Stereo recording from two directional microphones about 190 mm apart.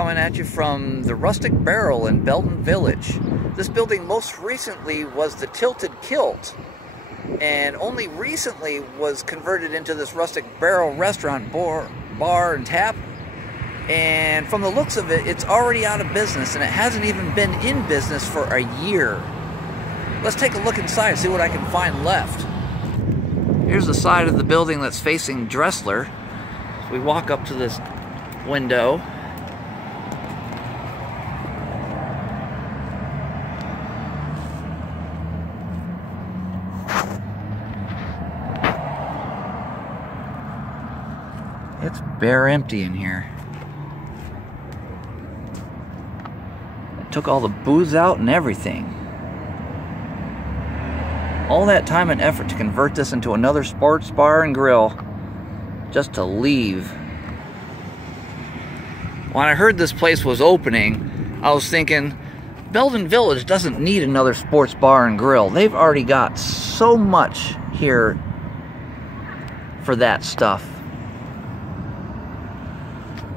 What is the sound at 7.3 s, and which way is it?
Speech, 15° right (ahead or behind).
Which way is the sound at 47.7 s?
25° right (ahead or behind).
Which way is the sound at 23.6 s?
Centre (ahead or behind).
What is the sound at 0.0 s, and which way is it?
Speech, 15° right (ahead or behind).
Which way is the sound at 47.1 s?
5° right (ahead or behind).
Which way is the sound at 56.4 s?
Centre (ahead or behind).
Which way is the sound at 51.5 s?
Centre (ahead or behind).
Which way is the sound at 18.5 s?
15° right (ahead or behind).